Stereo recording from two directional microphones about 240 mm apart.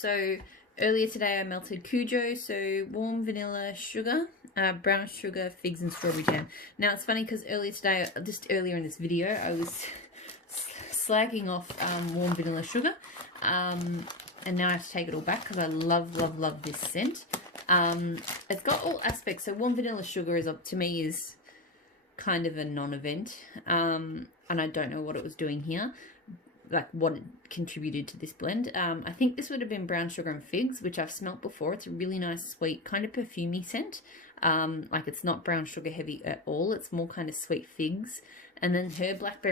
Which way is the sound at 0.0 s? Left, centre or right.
Left.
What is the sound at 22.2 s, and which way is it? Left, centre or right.
Speech, left.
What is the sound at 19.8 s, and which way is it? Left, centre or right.
Speech, left.